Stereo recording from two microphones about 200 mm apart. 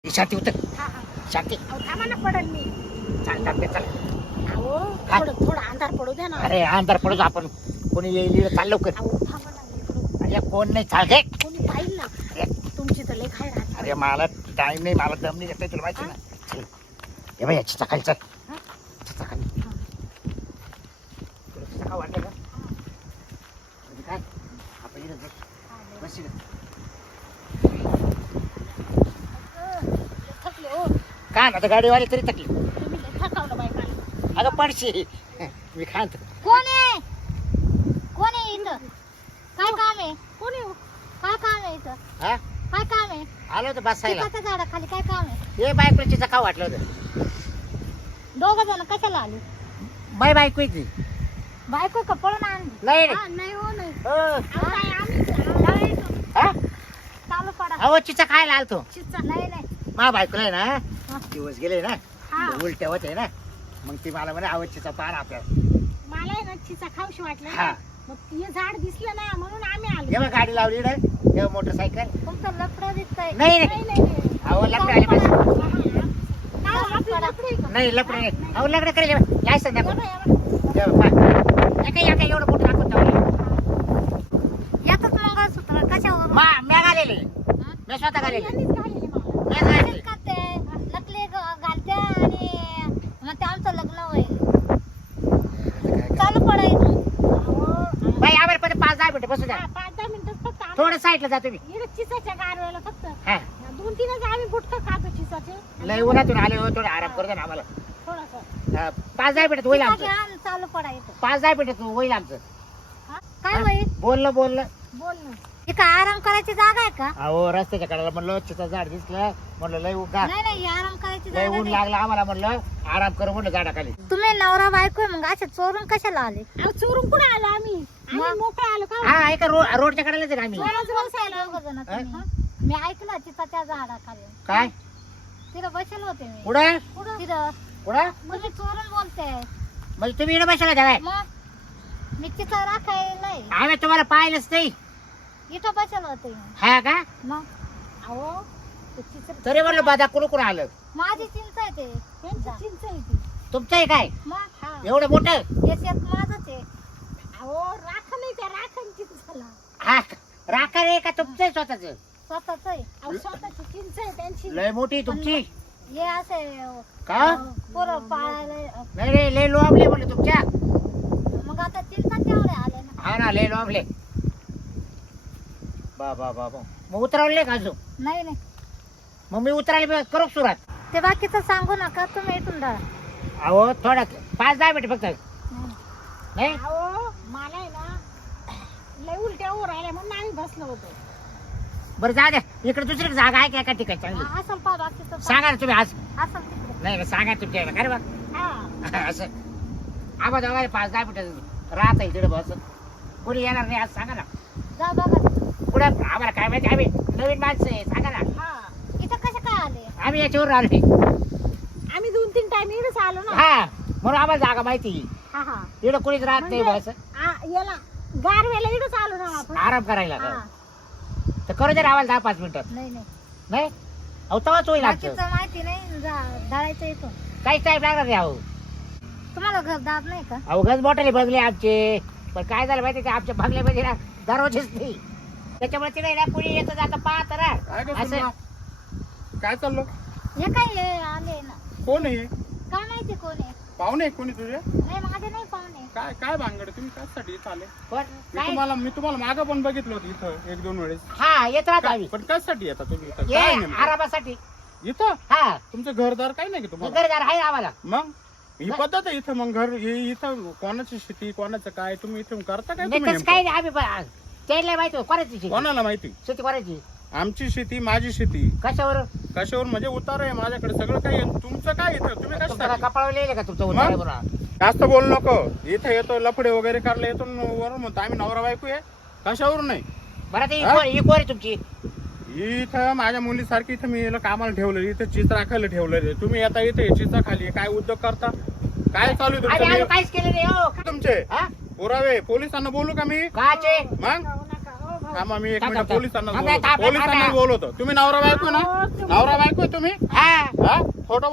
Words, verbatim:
शांती उतर. हा हा शांती. अहो थांबा ना पडल मी. चाल चाल चल. अहो थोडं थोडं अंधार पडू द्या ना. अरे अंधार पडू दे आपण कोणी येईल चाल लवकर. अहो थांबा ना. अरे कोण नाही चाल दे. कोणी पाहिल ना तुमची तर लई खाय राहते. अरे मला टाइम नाही मला दम नाही येत तुला माहिती ना. चल ये बाई याची सकाळी चल. सकाळी तुला सकाळ वाटलं का काय आपण इथे बस बस काय ना तर गाडीवाले तरी थकली. तुम्ही थकावलं बाई मला. अगं पडशी मी खात. कोण आहे कोण आहे इथं काय काम आहे. कोण आहे काय काम आहे इथं. हा काय काम आहे. आलो होतं बसायला झाडाखाली काय काम आहे. हे बायकोची सकाळ वाटलं होतं. दोघं जण कशाला आले. बाय बायको इथे बायको का पळून आणली. नाही नाही हो नाही चालू पडा. अहो चिचा खायला आलतो. चिचा नाही नाही मा बायकोला आहे ना दिवस गेले ना उलट्या होते ना मग ती मला म्हणे आवडचीचा पार आपल्याला. मला आहे ना चिचा खाऊशी वाटलं मग ते झाड दिसलं ना म्हणून आम्ही आलो. जेव्हा गाडी लावली ना तेव्हा मोटरसायकल तुमचं लफडं दिसतंय. नाही नाही अहो लफडे आले माझे. नाही लफडे नाही अहो लफडे करे लायसन दाखव. एका एका एवढं मोठं दाखवतो यातच मंगळसूत्र कशावर मा म्या घालेले मी स्वतः घालेले. नकली घालते आणि मग ते आमचं लग्न होईल. चालू पडायचं बाई आवर पण पाच दहा मिनिटं बसू द्या. पाच दहा मिनिटं फक्त थोडं साईडला जातो मी. चिसाच्या गारव्याला फक्त दोन तीनच आम्ही गुटखा खातो चिसाचे. लय उन्हातून आले हो थोडं आराम करू दे ना आम्हाला थोडंसं. पाच दहा मिनिटात होईल आमचं. चालू पडायचं पाच दहा मिनिटात होईल आमचं. काय होईल बोललं बोललं बोलणं. हे काय आराम करायची जागा आहे का. अहो रस्त्याच्या कडेला म्हणलं चिचा झाड दिसलं म्हणलं लय उगा नाही नाही आराम करायची जागा. लय ऊन लागला आम्हाला म्हणलं आराम करू म्हणलं झाडाखाली. तुम्ही नवरा बायको मग असे चोरून कशाला आले. चोरून कुठे आलो आम्ही आम्ही मोकळे आलो का. हा एका रोडच्या कडेलाच आहे आम्ही. मी ऐकलं चिचाच्या झाडाखाली काय तिथं बसेल होते मी. कुठं तिथं कुठं म्हणजे चोरून बोलते म्हणजे तुम्ही इकडे बसायला द्या. मग मी चिचा राखायला आम्ही तुम्हाला पाहिलंच नाही. इथं बसेल होते. हा का मग अहो तरी म्हणलं बाधा कुठं कुठं आलं. माझी चिंच आहे ते चिंच आहे ती तुमचं आहे काय मग एवढं मोठं. माझंच आहे अहो राख नाही त्या राखांची हा राखा रे का तुमचं स्वतःच स्वतःच आहे अहो स्वतःची चिंच आहे त्यांची लय मोठी तुमची हे असे का पोरं पाळायला नाही रे लय लोबले बोलले तुमच्या मग आता चिंचा केवढे आले ना हा ना लय लोबले बा बा बा मग उतरवले का अजून नाही नाही मग मी उतरायला करू सुरुवात ते बाकीचं सांगू नका तुम्ही इथून जा अहो थोडा पाच दहा मिनिट फक्त नाही अहो मला आहे ना लय उलट्या वर आल्या म्हणून आम्ही बसलो होतो बरं जा द्या इकडे दुसरी जागा आहे का एका ठिकाणी चांगली असं पा बाकीचं सांगा ना तुम्ही आज असं नाही सांगा तुमच्या काय बा हा असं आम्हा दोघांना पाच दहा मिनिट राहत आहे तिकडे बस कोणी येणार नाही आज सांगा ना जा बघा पुढे आम्हाला काय माहिती आम्ही नवीन माणसं आहे सांगा ना हा इथं कसं काय आले आम्ही याच्यावर आलोय आम्ही दोन तीन टाइम इकडेच आलो ना हा म्हणून आम्हाला जागा माहिती हा हा इकडे कोणीच राहत नाही बस याला गारवेला इकडेच आलो ना आपण आराम करायला तर करू दे आम्हाला दहा पाच मिनिटात नाही नाही नाही अहो तवाच होईल बाकीचं माहिती नाही धारायचं इथून काहीच टाईम लागणार नाही अहो तुम्हाला घर दाब नाही का अहो गज मोठाले बघले आमचे पण काय झालं माहिती का आमच्या बंगल्यामध्ये ना दरवाजेच नाही त्याच्यामुळे तिथे ना कोणी येतं जातं पाहत ना असं काय चाललो हे काय आले ना कोण आहे काय माहिती कोण आहे पाहुणे कोणी तुझे नाही माझे नाही पाहुणे काय काय भानगड तुम्ही कशासाठी इथं आले मी तुम्हाला मी तुम्हाला मागं पण बघितलं होतं इथं एक दोन वेळेस हा येत राहत आम्ही पण कशासाठी येता तुम्ही इथं आरामासाठी इथं हा तुमचं घरदार काही नाही का तुम्हाला घरदार आहे आम्हाला मग ही पद्धत आहे इथं मग घर इथं कोणाची शेती कोणाचं काय तुम्ही इथून करता काय काय आम्ही त्याला माहिती कोणाची कोणाला माहिती शेती कोणाची आमची शेती माझी शेती कशावर कशावर म्हणजे उतार आहे माझ्याकडे सगळं काही तुमचं काय इथं तुम्ही कशाला कपाळावर लिहिले का तुमचं उतार जास्त बोल नको इथं येतो लफडे वगैरे करायला येतो वरून म्हणतो आम्ही नवरा बायको आहे कशावर नाही बरं ते ही कोण तुमची इथं माझ्या मुलीसारखी इथं मी कामाला ठेवलं इथं चित्र राखायला ठेवलं तुम्ही आता इथे चित्र खाली काय उद्योग करता काय चालू आहे काहीच केलं नाही तुमचे पुरावे पोलिसांना बोलू का मी काचे मग थांबा मी एक मिनिट पोलिसांना पोलिसांना बोलवतो तुम्ही नवरा बायको ना नवरा बायको तुम्ही हा खोटं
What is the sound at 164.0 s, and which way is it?
Speech, centre (ahead or behind).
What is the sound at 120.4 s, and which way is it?
Speech, 20° left (ahead or behind).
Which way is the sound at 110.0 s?
15° left (ahead or behind).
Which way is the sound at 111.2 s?
Centre (ahead or behind).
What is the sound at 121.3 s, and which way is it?
Speech, centre (ahead or behind).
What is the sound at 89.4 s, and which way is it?
Speech, centre (ahead or behind).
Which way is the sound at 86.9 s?
Centre (ahead or behind).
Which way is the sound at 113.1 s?
Centre (ahead or behind).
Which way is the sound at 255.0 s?
Centre (ahead or behind).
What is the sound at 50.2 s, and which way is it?
Speech, 10° left (ahead or behind).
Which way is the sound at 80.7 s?
5° left (ahead or behind).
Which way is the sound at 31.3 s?
5° left (ahead or behind).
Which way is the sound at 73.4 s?
5° left (ahead or behind).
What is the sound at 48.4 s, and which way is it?
Speech, 35° left (ahead or behind).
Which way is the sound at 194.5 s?
25° left (ahead or behind).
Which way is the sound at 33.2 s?
Centre (ahead or behind).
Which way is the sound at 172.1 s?
5° left (ahead or behind).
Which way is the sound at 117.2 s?
Centre (ahead or behind).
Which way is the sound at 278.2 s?
10° left (ahead or behind).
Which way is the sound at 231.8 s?
Centre (ahead or behind).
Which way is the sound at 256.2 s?
Centre (ahead or behind).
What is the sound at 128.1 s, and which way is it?
Speech, 5° right (ahead or behind).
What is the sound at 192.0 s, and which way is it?
Speech, 5° left (ahead or behind).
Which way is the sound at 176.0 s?
5° left (ahead or behind).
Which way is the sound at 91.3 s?
20° left (ahead or behind).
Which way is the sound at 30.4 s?
Centre (ahead or behind).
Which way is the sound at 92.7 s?
20° left (ahead or behind).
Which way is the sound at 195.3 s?
Centre (ahead or behind).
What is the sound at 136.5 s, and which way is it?
Speech, centre (ahead or behind).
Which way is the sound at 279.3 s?
Centre (ahead or behind).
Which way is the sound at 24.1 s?
5° left (ahead or behind).